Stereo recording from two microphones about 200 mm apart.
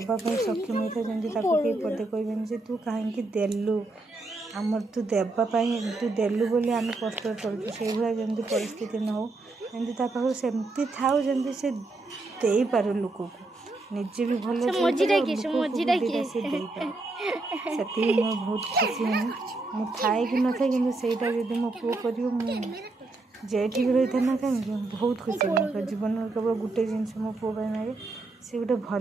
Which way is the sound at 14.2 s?
Centre (ahead or behind).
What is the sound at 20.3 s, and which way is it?
A woman's voice, 45° right (ahead or behind).